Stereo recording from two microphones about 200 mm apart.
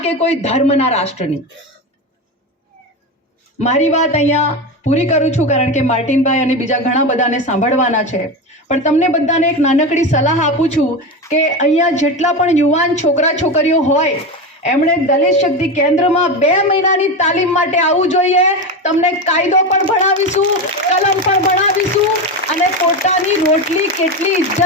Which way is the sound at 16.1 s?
35° left (ahead or behind).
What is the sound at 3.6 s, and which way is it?
Speech, 35° left (ahead or behind).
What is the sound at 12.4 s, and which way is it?
A woman's voice, 35° left (ahead or behind).